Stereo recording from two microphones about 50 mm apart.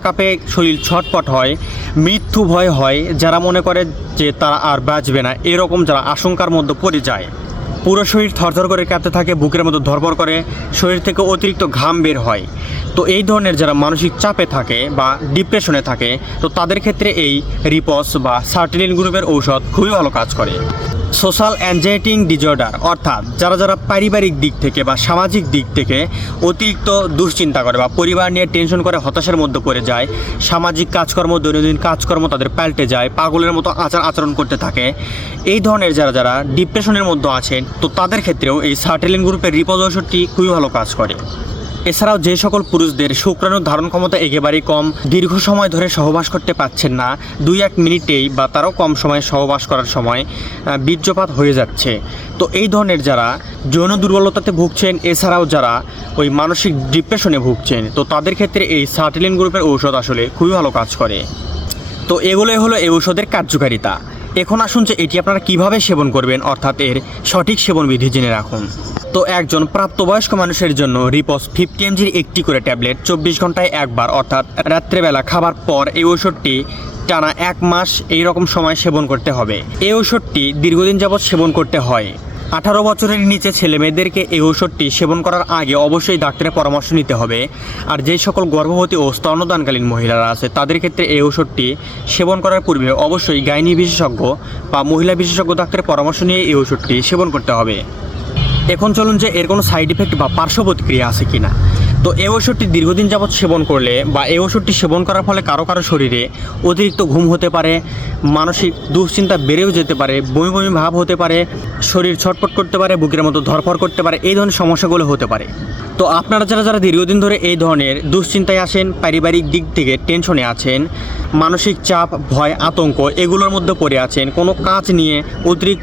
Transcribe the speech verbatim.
কাপে শরীর ছটপট হয়, মৃত্যু ভয় হয়, যারা মনে করে যে তারা আর বাঁচবে না, এরকম যারা আশঙ্কার মধ্যে পড়ে যায়, পুরো শরীর থরথর করে কাঁপতে থাকে, বুকের মধ্যে ধরপড় করে, শরীর থেকে অতিরিক্ত ঘাম বের হয়, তো এই ধরনের যারা মানসিক চাপে থাকে বা ডিপ্রেশনে থাকে, তো তাদের ক্ষেত্রে এই রিপস বা সার্টিলিন গ্রুপের ঔষধ খুবই ভালো কাজ করে। সোশ্যাল অ্যাংজাইটি ডিসঅর্ডার অর্থাৎ যারা যারা পারিবারিক দিক থেকে বা সামাজিক দিক থেকে অতিরিক্ত দুশ্চিন্তা করে বা পরিবার নিয়ে টেনশন করে হতাশার মধ্যে পড়ে যায়, সামাজিক কাজকর্ম দৈনন্দিন কাজকর্ম তাদের পাল্টে যায়, পাগলের মতো আচার আচরণ করতে থাকে, এই ধরনের যারা যারা ডিপ্রেশনের মধ্যে আছেন, তো তাদের ক্ষেত্রেও এই সার্টিলিন গ্রুপের রিপোজ ওষুধটি খুবই ভালো কাজ করে। এছাড়াও যে সকল পুরুষদের শুক্রাণুর ধারণ ক্ষমতা একেবারেই কম, দীর্ঘ সময় ধরে সহবাস করতে পারছেন না, দুই এক মিনিটেই বা তারও কম সময়ে সহবাস করার সময় বীর্যপাত হয়ে যাচ্ছে, তো এই ধরনের যারা যৌন দুর্বলতাতে ভুগছেন, এছাড়াও যারা ওই মানসিক ডিপ্রেশনে ভুগছেন, তো তাদের ক্ষেত্রে এই সার্টিলিন গ্রুপের ঔষধ আসলে খুবই ভালো কাজ করে। তো এগুলোই হলো এই ঔষধের কার্যকারিতা। এখন আসুন যে এটি আপনারা কিভাবে সেবন করবেন, অর্থাৎ এর সঠিক সেবন বিধি জেনে রাখুন। তো একজন প্রাপ্তবয়স্ক মানুষের জন্য রিপস ফিফটি এমজির একটি করে ট্যাবলেট চব্বিশ ঘন্টায় একবার, অর্থাৎ রাত্রেবেলা খাবার পর এই ওষুধটি টানা এক মাস এই রকম সময় সেবন করতে হবে। এই ওষুধটি দীর্ঘদিন যাবৎ সেবন করতে হয়। আঠারো বছরের নিচে ছেলে মেয়েদেরকে এই ওষুধটি সেবন করার আগে অবশ্যই ডাক্তারের পরামর্শ নিতে হবে। আর যে সকল গর্ভবতী ও স্তন্যদানকালীন মহিলারা আছে তাদের ক্ষেত্রে এই ওষুধটি সেবন করার পূর্বে অবশ্যই গাইনি বিশেষজ্ঞ বা মহিলা বিশেষজ্ঞ ডাক্তারের পরামর্শ নিয়ে এই ওষুধটি সেবন করতে হবে। এখন চলুন যে এর কোনো সাইড ইফেক্ট বা পার্শ্ব প্রতিক্রিয়া আছে কি না। তো এই ওষুধটি দীর্ঘদিন যাবৎ সেবন করলে বা এই ওষুধটি সেবন করার ফলে কারো কারো শরীরে অতিরিক্ত ঘুম হতে পারে, মানসিক দুশ্চিন্তা বেড়েও যেতে পারে, বমি বমি ভাব হতে পারে, শরীর ছটফট করতে পারে, বুকের মতো ধরফর করতে পারে, এই ধরনের সমস্যাগুলো হতে পারে। তো আপনারা যারা যারা দীর্ঘদিন ধরে এই ধরনের দুশ্চিন্তায় আসেন, পারিবারিক দিক থেকে টেনশনে আছেন, মানসিক চাপ, ভয়, আতঙ্ক এগুলোর মধ্যে পড়ে আছেন, কোনো কাজ নিয়ে অতিরিক্ত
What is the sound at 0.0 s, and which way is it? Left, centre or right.
A man's voice, left.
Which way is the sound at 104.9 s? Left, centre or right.
Left.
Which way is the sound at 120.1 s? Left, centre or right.
Left.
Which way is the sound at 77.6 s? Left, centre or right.
Left.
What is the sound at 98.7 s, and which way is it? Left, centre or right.
Speech, left.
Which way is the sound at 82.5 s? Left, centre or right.
Left.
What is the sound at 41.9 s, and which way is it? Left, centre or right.
A man's voice, left.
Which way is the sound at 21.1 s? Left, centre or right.
Left.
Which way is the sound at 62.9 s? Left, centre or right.
Left.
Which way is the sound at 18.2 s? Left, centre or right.
Left.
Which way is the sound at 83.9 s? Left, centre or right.
Left.